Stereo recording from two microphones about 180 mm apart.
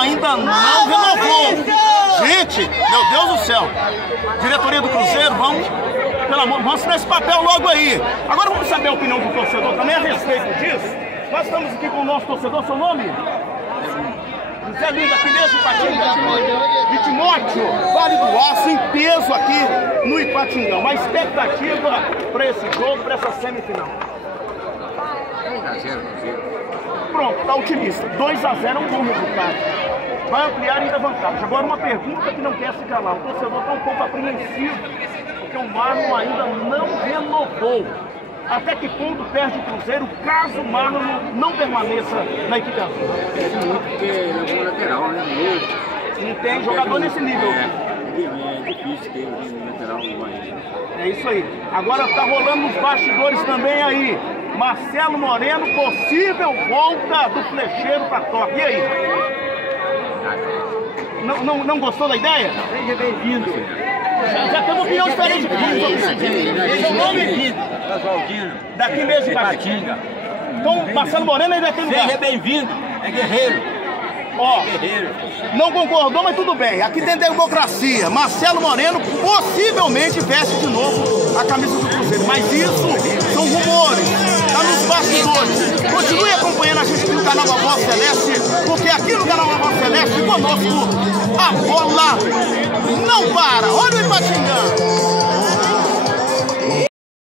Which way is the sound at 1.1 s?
15° left (ahead or behind).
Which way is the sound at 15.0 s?
45° left (ahead or behind).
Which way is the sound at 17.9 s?
15° left (ahead or behind).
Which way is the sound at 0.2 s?
Centre (ahead or behind).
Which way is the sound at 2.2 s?
Centre (ahead or behind).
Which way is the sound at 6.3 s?
5° right (ahead or behind).